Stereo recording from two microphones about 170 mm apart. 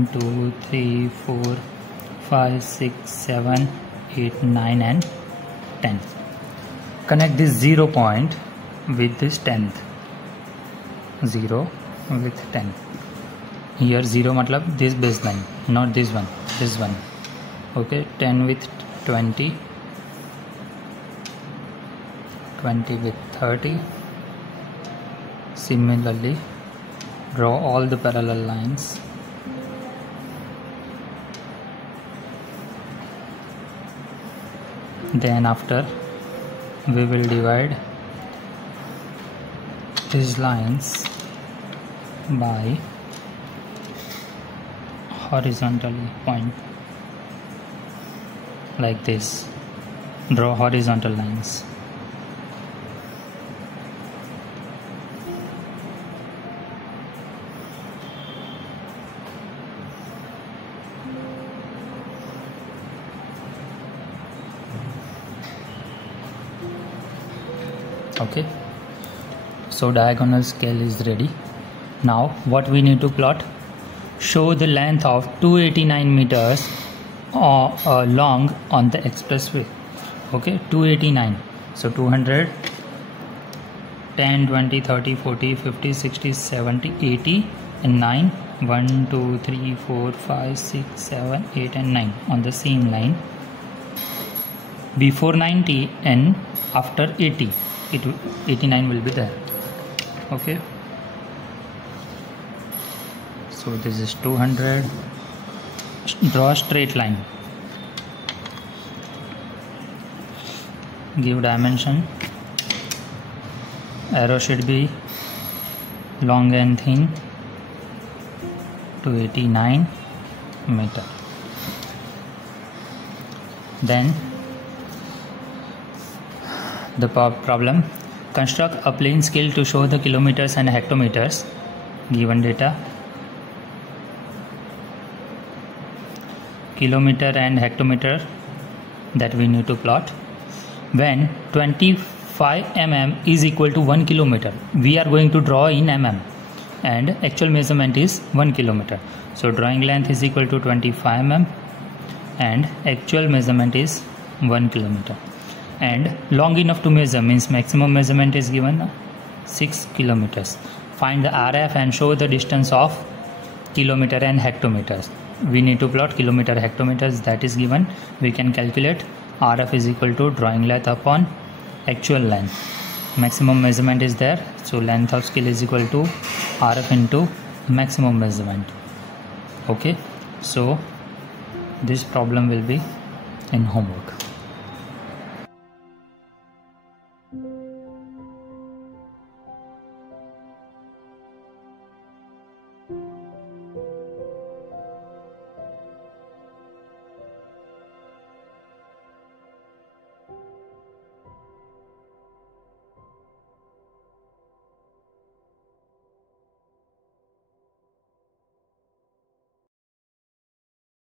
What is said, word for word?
two, three, four, five, six, seven, eight, nine and ten. Connect this zero point with this tenth. zero with ten. Here zero matlab this baseline, not this one, this one. Okay, ten with twenty, twenty with thirty. Similarly, draw all the parallel lines. Then after we will divide these lines by horizontally point like this. Draw horizontal lines. Okay, so diagonal scale is ready. Now what we need to plot? Show the length of two hundred eighty-nine meters uh, uh, long on the expressway. Okay, two hundred eighty-nine. So two hundred, ten, twenty, thirty, forty, fifty, sixty, seventy, eighty and nine. one, two, three, four, five, six, seven, eight and nine on the same line. Before ninety and after eighty. It eighty-nine will be there. Okay, so this is two hundred. Draw a straight line. Give dimension. Arrow should be long and thin. two hundred eighty-nine meter. Then the problem: construct a plane scale to show the kilometers and hectometers. Given data: kilometer and hectometer that we need to plot. When twenty-five millimeters is equal to one kilometer, we are going to draw in mm, and actual measurement is one kilometer. So drawing length is equal to twenty-five millimeters and actual measurement is one kilometer. And long enough to measure means maximum measurement is given six kilometers. Find the R F and show the distance of kilometer and hectometers. We need to plot kilometer hectometers, that is given. We can calculate R F is equal to drawing length upon actual length. Maximum measurement is there, so length of scale is equal to R F into maximum measurement. Okay, so this problem will be in homework.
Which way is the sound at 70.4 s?
20° left (ahead or behind).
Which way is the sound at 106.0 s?
35° left (ahead or behind).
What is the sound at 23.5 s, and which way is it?
Speech, 25° left (ahead or behind).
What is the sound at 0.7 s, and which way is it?
Speech, 45° left (ahead or behind).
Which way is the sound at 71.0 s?
30° left (ahead or behind).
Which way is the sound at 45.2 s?
40° left (ahead or behind).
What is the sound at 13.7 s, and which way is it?
Speech, 30° left (ahead or behind).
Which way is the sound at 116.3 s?
35° left (ahead or behind).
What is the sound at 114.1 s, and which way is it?
Speech, 35° left (ahead or behind).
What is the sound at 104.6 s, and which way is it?
Speech, 25° left (ahead or behind).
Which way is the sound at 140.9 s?
40° left (ahead or behind).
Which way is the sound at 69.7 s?
35° left (ahead or behind).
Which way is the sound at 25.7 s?
30° left (ahead or behind).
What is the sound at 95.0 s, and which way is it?
Speech, 40° left (ahead or behind).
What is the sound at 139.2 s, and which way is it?
Speech, 40° left (ahead or behind).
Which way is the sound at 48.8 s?
40° left (ahead or behind).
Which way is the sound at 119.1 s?
35° left (ahead or behind).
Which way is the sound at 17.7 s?
30° left (ahead or behind).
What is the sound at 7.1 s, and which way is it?
Speech, 20° left (ahead or behind).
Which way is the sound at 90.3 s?
40° left (ahead or behind).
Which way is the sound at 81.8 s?
15° left (ahead or behind).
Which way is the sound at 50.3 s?
40° left (ahead or behind).